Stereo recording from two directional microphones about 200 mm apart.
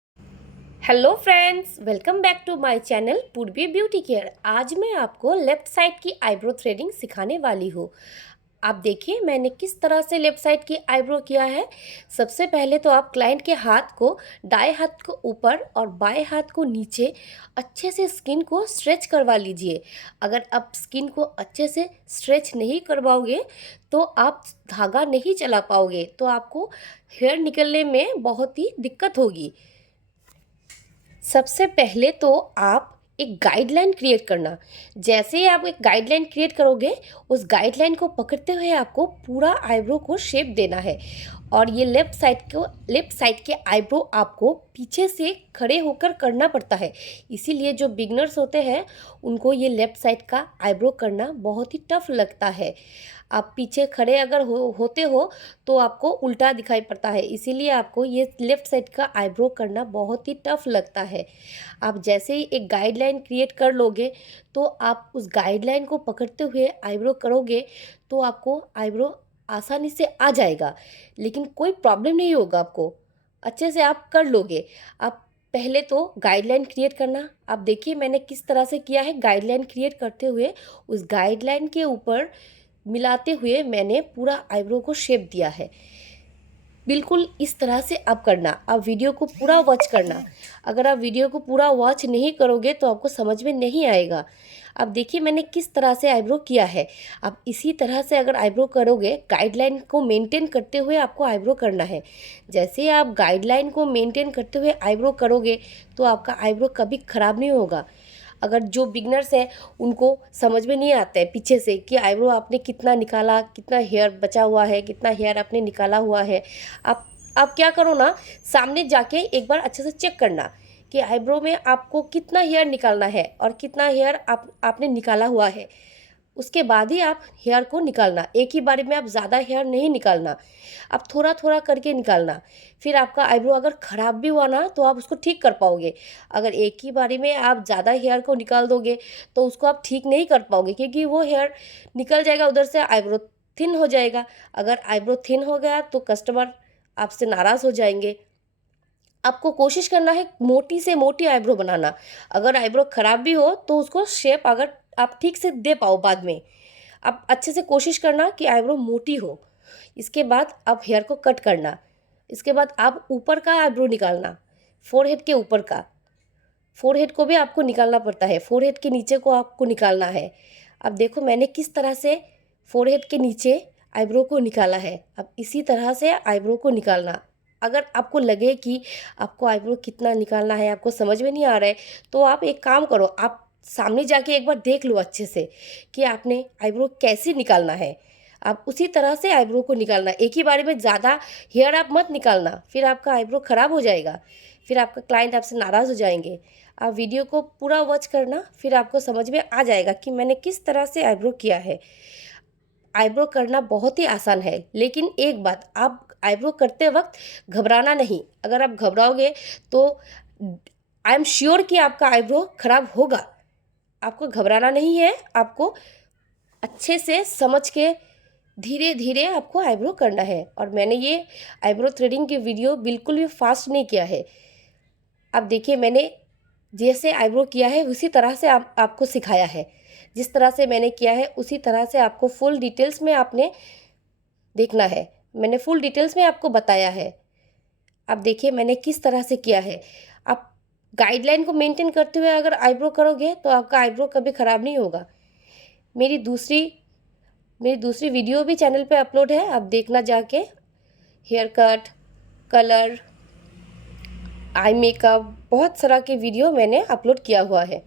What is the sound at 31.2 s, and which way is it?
Speech, 35° right (ahead or behind).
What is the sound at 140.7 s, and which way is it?
A woman's voice, 35° right (ahead or behind).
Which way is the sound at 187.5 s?
40° right (ahead or behind).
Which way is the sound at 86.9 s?
35° right (ahead or behind).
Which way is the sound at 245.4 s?
35° right (ahead or behind).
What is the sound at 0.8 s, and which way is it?
A woman's voice, 35° right (ahead or behind).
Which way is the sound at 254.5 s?
35° right (ahead or behind).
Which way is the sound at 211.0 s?
35° right (ahead or behind).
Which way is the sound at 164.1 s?
40° right (ahead or behind).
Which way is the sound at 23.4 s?
35° right (ahead or behind).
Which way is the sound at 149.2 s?
35° right (ahead or behind).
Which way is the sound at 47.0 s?
35° right (ahead or behind).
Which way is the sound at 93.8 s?
35° right (ahead or behind).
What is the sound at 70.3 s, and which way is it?
Speech, 35° right (ahead or behind).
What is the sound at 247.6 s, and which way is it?
A woman's voice, 30° right (ahead or behind).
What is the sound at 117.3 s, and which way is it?
A woman's voice, 35° right (ahead or behind).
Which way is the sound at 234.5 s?
35° right (ahead or behind).